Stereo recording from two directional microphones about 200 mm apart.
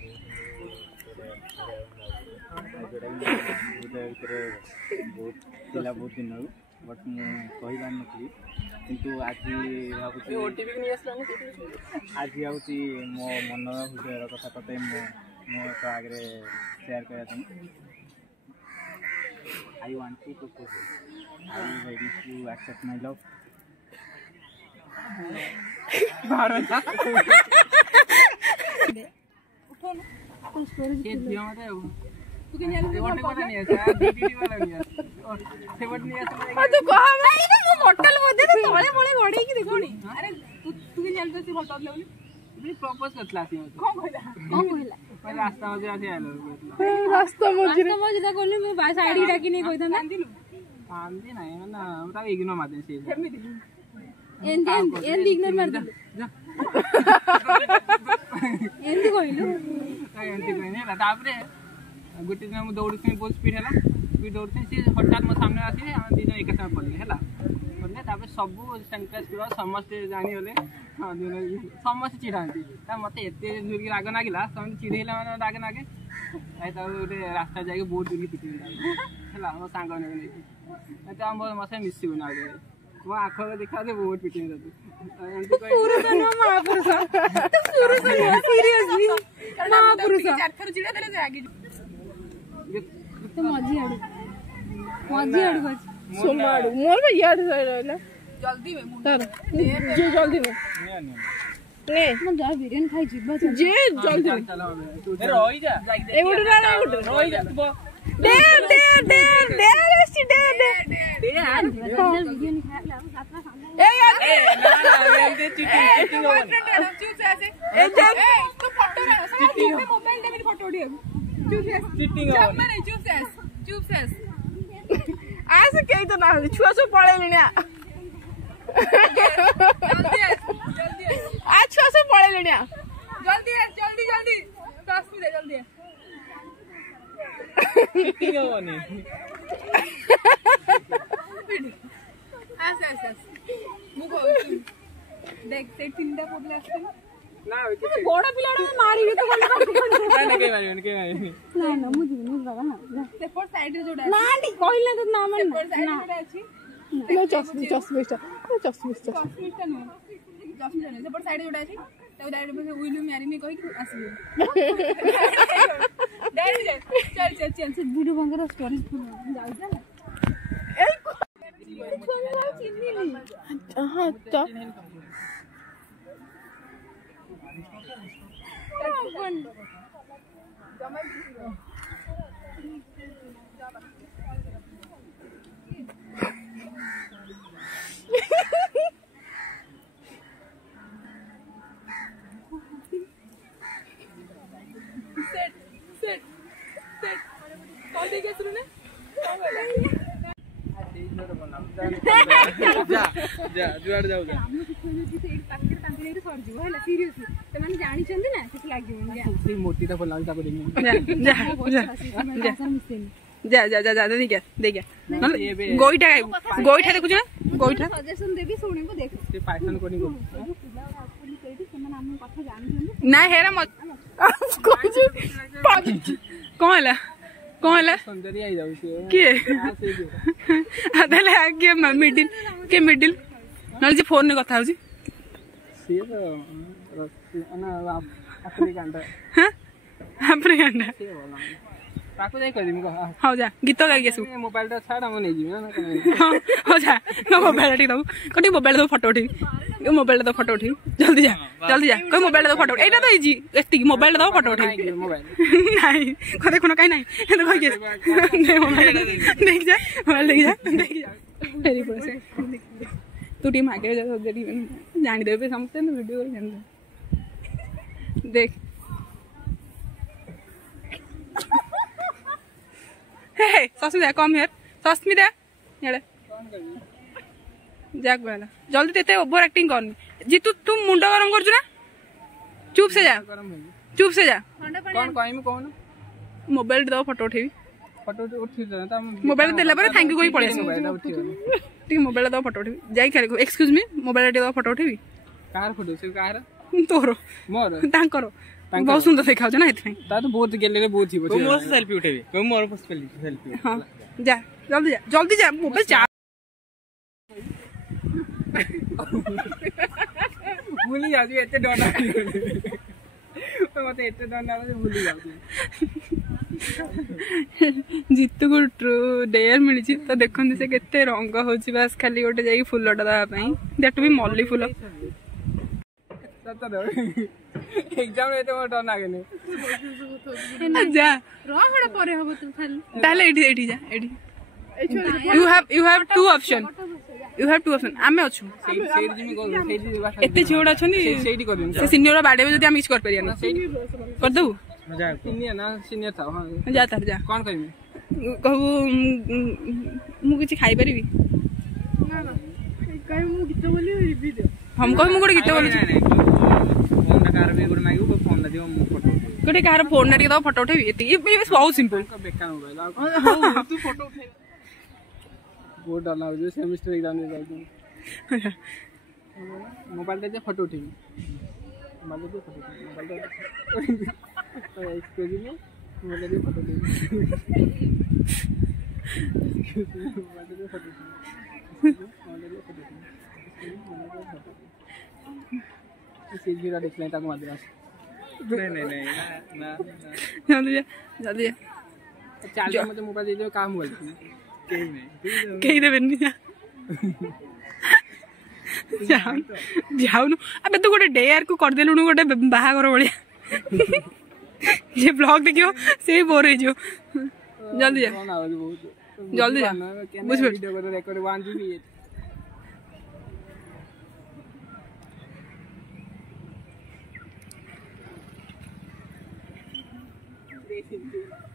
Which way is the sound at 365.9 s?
20° left (ahead or behind).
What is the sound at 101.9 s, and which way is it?
Speech, 35° left (ahead or behind).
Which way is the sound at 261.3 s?
25° left (ahead or behind).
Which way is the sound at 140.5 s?
45° left (ahead or behind).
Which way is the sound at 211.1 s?
65° left (ahead or behind).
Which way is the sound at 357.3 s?
60° left (ahead or behind).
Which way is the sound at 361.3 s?
30° left (ahead or behind).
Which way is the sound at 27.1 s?
60° left (ahead or behind).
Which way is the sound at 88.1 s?
15° left (ahead or behind).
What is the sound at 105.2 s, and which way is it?
Speech, 25° right (ahead or behind).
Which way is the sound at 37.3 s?
50° left (ahead or behind).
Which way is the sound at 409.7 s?
20° left (ahead or behind).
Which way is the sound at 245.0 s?
20° left (ahead or behind).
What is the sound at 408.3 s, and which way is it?
Speech, 25° left (ahead or behind).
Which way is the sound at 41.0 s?
10° left (ahead or behind).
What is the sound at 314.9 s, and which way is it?
Speech, centre (ahead or behind).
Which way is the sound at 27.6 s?
55° left (ahead or behind).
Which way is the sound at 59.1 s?
60° left (ahead or behind).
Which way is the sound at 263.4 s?
25° left (ahead or behind).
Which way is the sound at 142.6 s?
60° right (ahead or behind).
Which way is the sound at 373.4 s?
60° left (ahead or behind).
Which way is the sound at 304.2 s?
10° left (ahead or behind).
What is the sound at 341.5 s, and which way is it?
Speech, 35° left (ahead or behind).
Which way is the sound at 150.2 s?
20° right (ahead or behind).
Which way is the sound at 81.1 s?
Centre (ahead or behind).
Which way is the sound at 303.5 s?
25° left (ahead or behind).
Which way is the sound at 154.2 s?
30° left (ahead or behind).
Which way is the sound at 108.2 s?
50° left (ahead or behind).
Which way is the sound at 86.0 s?
60° left (ahead or behind).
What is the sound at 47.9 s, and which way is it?
A woman's voice, 55° left (ahead or behind).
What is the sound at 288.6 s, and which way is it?
Speech, 20° left (ahead or behind).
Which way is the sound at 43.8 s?
15° left (ahead or behind).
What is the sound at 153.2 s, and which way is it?
A woman's voice, 40° right (ahead or behind).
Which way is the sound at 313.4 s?
65° left (ahead or behind).